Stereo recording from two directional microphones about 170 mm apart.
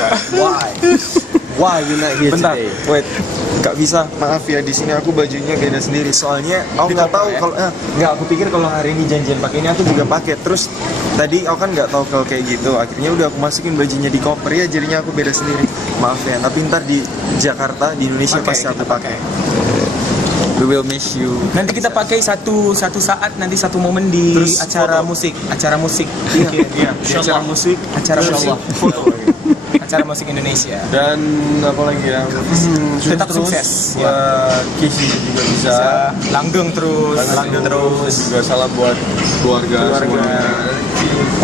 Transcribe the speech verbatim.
Why? Why you not here Bentar, today? Wait, nggak bisa. Maaf ya, di sini aku bajunya beda sendiri. Soalnya aku nggak tahu ya? kalau eh, nggak aku pikir kalau hari ini janjian pakai ini aku juga pakai. Terus tadi aku kan nggak tahu kalau kayak gitu. Akhirnya udah aku masukin bajunya di koper ya, jadinya aku beda sendiri. Maaf ya. Tapi ntar di Jakarta, di Indonesia okay, pasti aku pakai. We will miss you. Nanti kita pakai satu satu saat, nanti satu momen di terus acara foto. musik, acara musik. Iya, iya. Acara musik, acara musik, foto. Acara musik Indonesia. Dan apa lagi ya? Hmm, tetap terus sukses. Buat ya. Kisi juga bisa. bisa. Langgeng terus. Langgeng terus. Juga salam buat keluarga, keluarga. semuanya.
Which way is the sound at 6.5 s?
20° right (ahead or behind).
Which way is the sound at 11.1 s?
20° right (ahead or behind).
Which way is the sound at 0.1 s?
10° right (ahead or behind).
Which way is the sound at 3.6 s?
20° right (ahead or behind).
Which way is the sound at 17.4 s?
20° right (ahead or behind).